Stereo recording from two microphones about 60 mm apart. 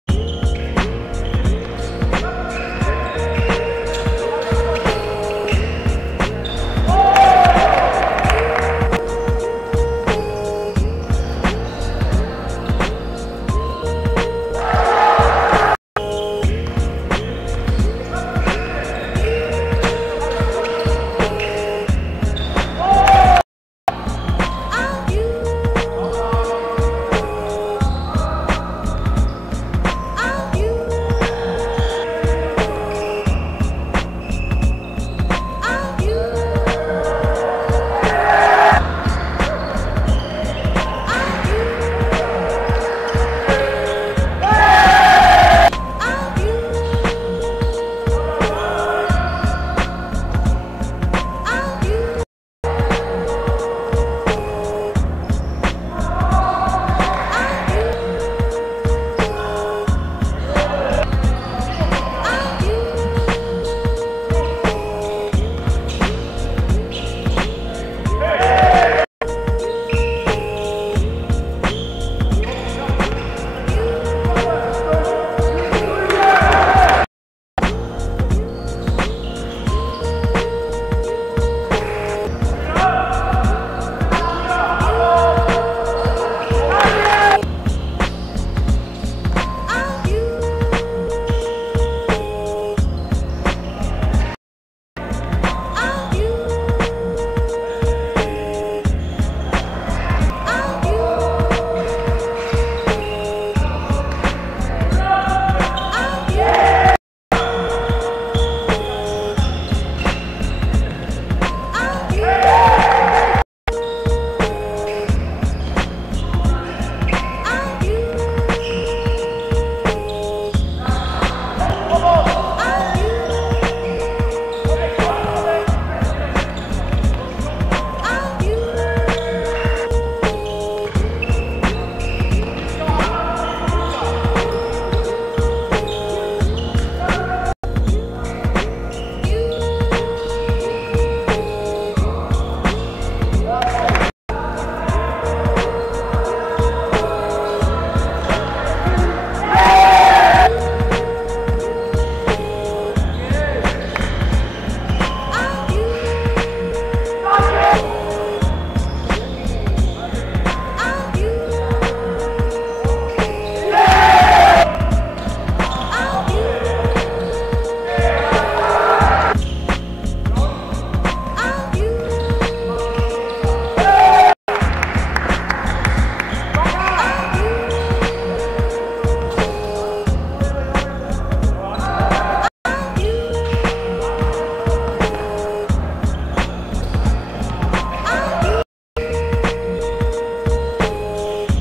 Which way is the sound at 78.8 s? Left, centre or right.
Centre.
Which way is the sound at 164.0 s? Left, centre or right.
Centre.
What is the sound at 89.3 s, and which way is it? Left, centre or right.
Music, centre.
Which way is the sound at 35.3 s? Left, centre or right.
Centre.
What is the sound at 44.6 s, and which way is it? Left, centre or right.
Crowd, right.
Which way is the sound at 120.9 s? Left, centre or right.
Centre.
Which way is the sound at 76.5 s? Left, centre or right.
Centre.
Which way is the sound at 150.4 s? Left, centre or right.
Centre.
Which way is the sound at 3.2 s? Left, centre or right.
Centre.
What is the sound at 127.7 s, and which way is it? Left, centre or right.
Music, centre.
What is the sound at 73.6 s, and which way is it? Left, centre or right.
Music, centre.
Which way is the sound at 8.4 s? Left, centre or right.
Centre.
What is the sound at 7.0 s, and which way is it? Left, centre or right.
Music, right.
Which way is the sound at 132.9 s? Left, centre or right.
Centre.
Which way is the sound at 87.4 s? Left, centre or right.
Centre.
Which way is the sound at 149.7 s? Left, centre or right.
Right.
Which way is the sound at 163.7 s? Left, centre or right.
Right.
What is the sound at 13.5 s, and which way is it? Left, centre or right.
Music, centre.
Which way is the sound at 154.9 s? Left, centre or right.
Centre.